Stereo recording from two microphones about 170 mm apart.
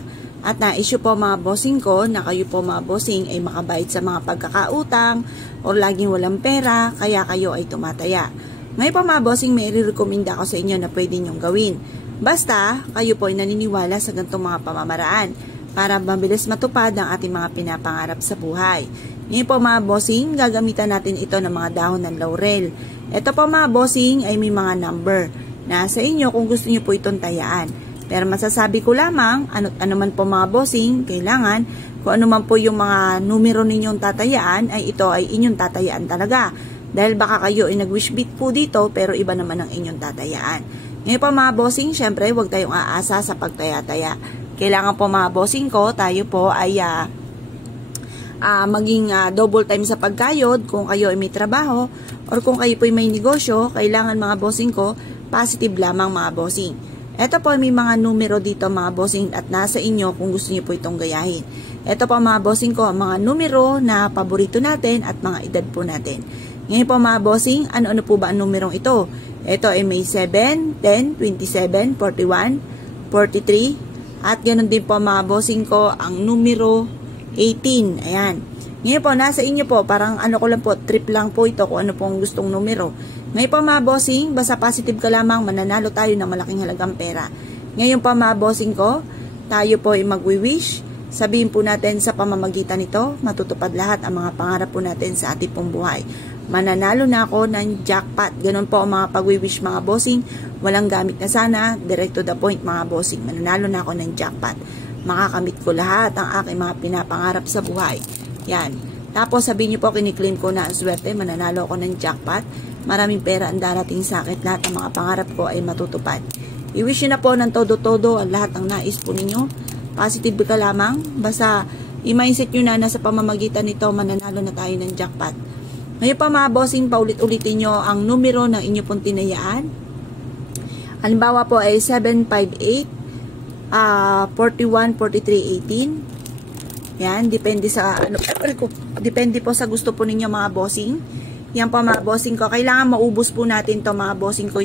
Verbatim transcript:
At nais po mga bossing ko na kayo po mga bossing ay makabayad sa mga pagkakautang o laging walang pera kaya kayo ay tumataya. Ngayon po mga bossing, may i-recommenda ako sa inyo na pwede nyong gawin. Basta kayo po ay naniniwala sa ganitong mga pamamaraan para mabilis matupad ang ating mga pinapangarap sa buhay. Ngayon po mga bossing, gagamitan natin ito ng mga dahon ng laurel. Ito po mga bossing ay may mga number na sa inyo kung gusto nyo po itong tayaan. Pero masasabi ko lamang, ano, ano man po mga bossing, kailangan, kung ano man po yung mga numero ninyong tatayaan, ay ito ay inyong tatayaan talaga. Dahil baka kayo ay nag-wish beat po dito, pero iba naman ang inyong tatayaan. Ngayon po mga bossing, syempre, huwag tayong aasa sa pagtaya-taya. Kailangan po mga bossing ko, tayo po ay uh, uh, maging uh, double time sa pagkayod kung kayo ay may trabaho, or kung kayo po ay may negosyo, kailangan mga bossing ko, positive lamang mga bossing. Ito po may mga numero dito mga bossing at nasa inyo kung gusto niyo po itong gayahin. Ito po mga bossing ko, mga numero na paborito natin at mga edad po natin. Ngayon po mga bossing, ano-ano po ba ang numerong ito? Ito ay may seven, ten, twenty-seven, forty-one, forty-three, at ganoon din po mga bossing ko ang numero eighteen. Ayan. Ngayon po, nasa inyo po, parang ano ko lang po, trip lang po ito kung ano pong gustong numero. Ngayon po mga bossing, basta positive ka lamang, mananalo tayo ng malaking halagang pera. Ngayon po mga bossing ko, tayo po ay magwi-wish. Sabihin po natin sa pamamagitan nito, matutupad lahat ang mga pangarap po natin sa ating pong buhay. Mananalo na ako ng jackpot. Ganon po ang mga pag-wish mga bossing. Walang gamit na sana, direct to the point mga bossing. Mananalo na ako ng jackpot. Makakamit ko lahat ang aking mga pinapangarap sa buhay. Yan. Tapos sabihin niyo po, kiniklaim ko na ang swerte, mananalo ako ng jackpot. Maraming pera ang darating sa akin. Lahat ng mga pangarap ko ay matutupad. I-wish nyo na po ng todo-todo ang lahat ng nais po ninyo. Positive ka lamang. Basta i-mindset nyo na na sa pamamagitan nito, mananalo na tayo ng jackpot. Ngayon pa mga bossing, paulit-ulitin nyo ang numero ng inyo pong tinayaan. Halimbawa po ay seven five eight, uh, forty-one, forty-three, eighteen. Yan, depende sa ano, depende po sa gusto po ninyo mga bossing. Yan po mga bossing ko. Kailangan maubos po natin to mga bossing ko.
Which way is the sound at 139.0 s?
20° right (ahead or behind).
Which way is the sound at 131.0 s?
20° left (ahead or behind).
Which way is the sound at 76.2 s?
40° left (ahead or behind).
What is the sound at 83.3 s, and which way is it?
A woman's voice, 20° left (ahead or behind).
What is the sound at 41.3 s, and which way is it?
A woman's voice, 20° left (ahead or behind).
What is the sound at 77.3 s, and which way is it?
A woman's voice, 30° left (ahead or behind).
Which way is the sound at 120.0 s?
20° left (ahead or behind).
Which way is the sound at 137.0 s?
20° left (ahead or behind).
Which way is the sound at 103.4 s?
15° left (ahead or behind).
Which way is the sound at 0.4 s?
20° left (ahead or behind).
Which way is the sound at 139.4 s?
Centre (ahead or behind).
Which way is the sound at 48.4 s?
20° left (ahead or behind).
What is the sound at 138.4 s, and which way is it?
Speech, 30° right (ahead or behind).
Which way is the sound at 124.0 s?
30° left (ahead or behind).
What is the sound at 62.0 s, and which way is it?
A woman's voice, 20° left (ahead or behind).